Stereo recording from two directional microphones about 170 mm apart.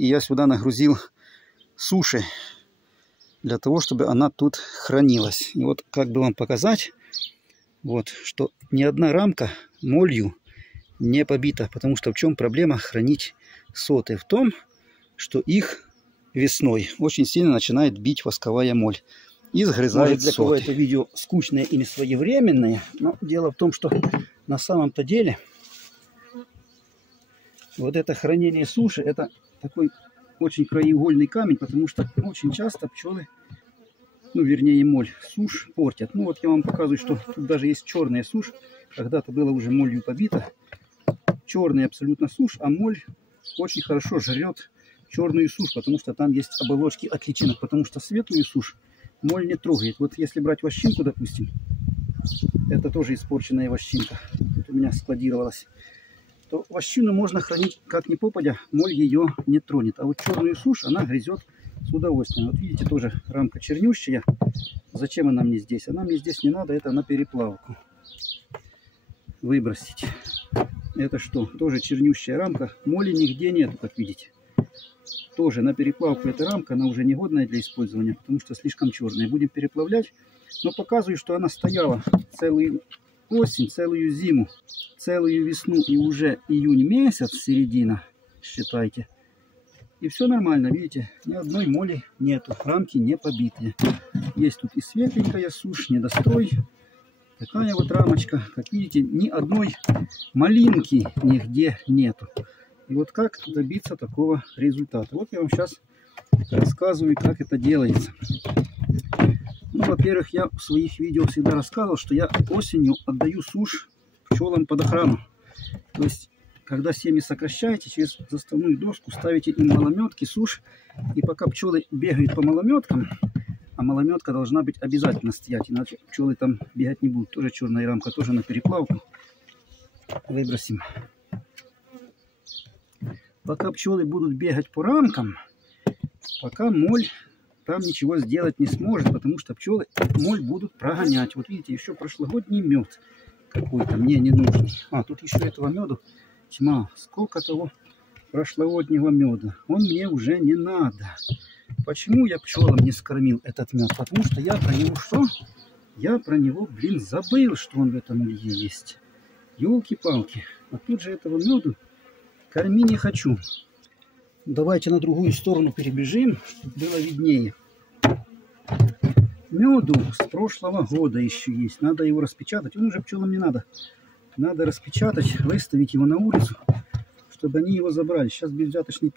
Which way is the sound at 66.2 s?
15° right (ahead or behind).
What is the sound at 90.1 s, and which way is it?
Speech, 15° right (ahead or behind).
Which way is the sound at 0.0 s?
5° left (ahead or behind).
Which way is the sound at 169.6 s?
15° left (ahead or behind).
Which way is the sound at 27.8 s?
40° right (ahead or behind).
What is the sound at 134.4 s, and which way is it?
Speech, 10° right (ahead or behind).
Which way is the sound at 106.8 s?
Centre (ahead or behind).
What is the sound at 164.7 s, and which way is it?
Speech, 35° left (ahead or behind).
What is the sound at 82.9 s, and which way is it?
Insect, 10° left (ahead or behind).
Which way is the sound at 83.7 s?
10° right (ahead or behind).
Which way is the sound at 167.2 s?
25° left (ahead or behind).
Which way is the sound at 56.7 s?
25° right (ahead or behind).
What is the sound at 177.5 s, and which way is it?
Speech, 15° left (ahead or behind).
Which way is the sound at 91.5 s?
30° right (ahead or behind).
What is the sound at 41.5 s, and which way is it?
Speech, 10° right (ahead or behind).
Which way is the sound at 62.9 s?
10° right (ahead or behind).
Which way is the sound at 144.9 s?
20° right (ahead or behind).